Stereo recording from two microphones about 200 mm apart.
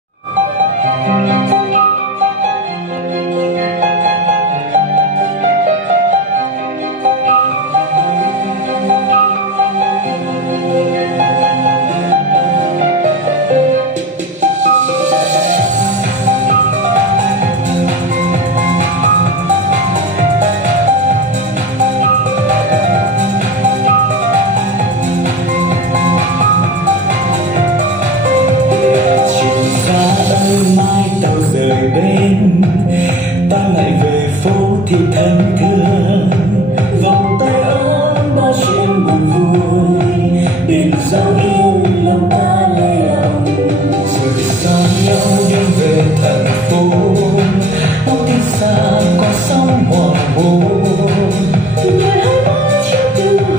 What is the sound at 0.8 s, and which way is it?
Music, 35° right (ahead or behind).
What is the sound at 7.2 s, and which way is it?
Music, 35° right (ahead or behind).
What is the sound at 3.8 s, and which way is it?
Music, 40° right (ahead or behind).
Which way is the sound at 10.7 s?
35° right (ahead or behind).